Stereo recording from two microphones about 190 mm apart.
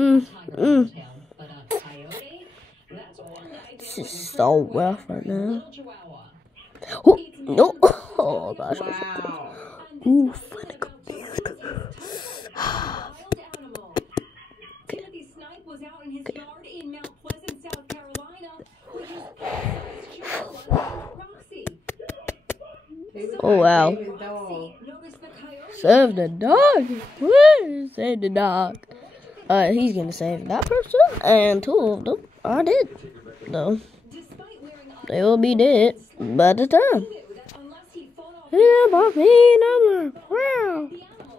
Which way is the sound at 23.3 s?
10° left (ahead or behind).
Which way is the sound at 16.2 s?
5° left (ahead or behind).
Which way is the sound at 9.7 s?
5° left (ahead or behind).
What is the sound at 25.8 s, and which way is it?
Speech, centre (ahead or behind).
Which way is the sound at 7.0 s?
5° left (ahead or behind).